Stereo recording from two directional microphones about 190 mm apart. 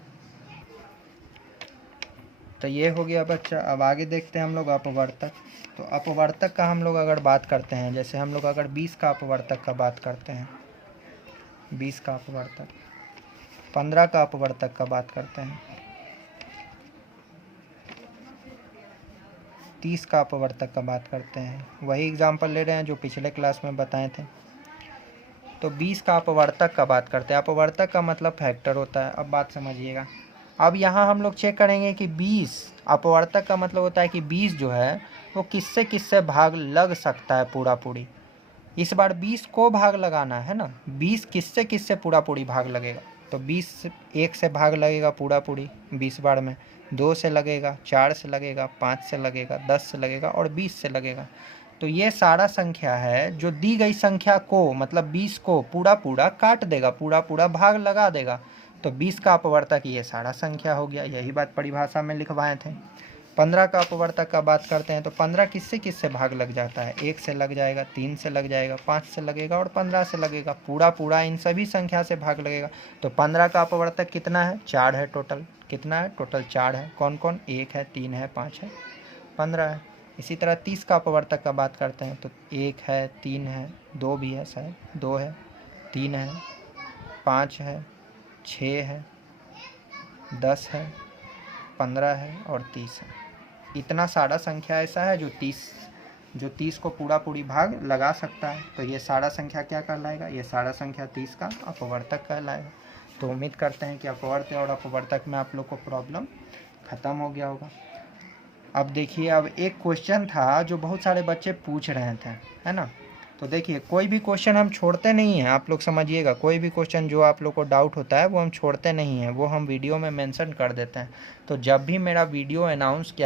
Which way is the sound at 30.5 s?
25° right (ahead or behind).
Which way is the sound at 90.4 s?
30° right (ahead or behind).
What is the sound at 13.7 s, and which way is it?
Speech, 40° right (ahead or behind).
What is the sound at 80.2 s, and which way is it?
Speech, 30° right (ahead or behind).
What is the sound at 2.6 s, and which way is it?
Speech, 25° right (ahead or behind).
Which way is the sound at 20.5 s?
35° right (ahead or behind).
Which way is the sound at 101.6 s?
25° right (ahead or behind).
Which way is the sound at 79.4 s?
20° right (ahead or behind).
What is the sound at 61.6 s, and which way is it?
Speech, 10° right (ahead or behind).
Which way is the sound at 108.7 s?
25° right (ahead or behind).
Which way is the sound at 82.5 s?
30° right (ahead or behind).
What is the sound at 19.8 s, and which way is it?
Speech, 40° right (ahead or behind).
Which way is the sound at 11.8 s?
45° right (ahead or behind).